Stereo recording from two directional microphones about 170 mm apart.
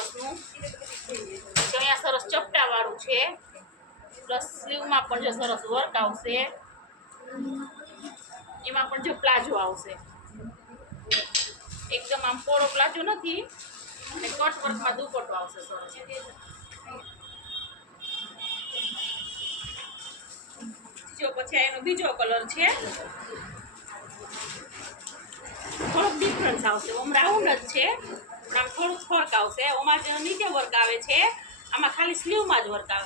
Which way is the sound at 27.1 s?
45° right (ahead or behind).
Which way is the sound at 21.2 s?
45° right (ahead or behind).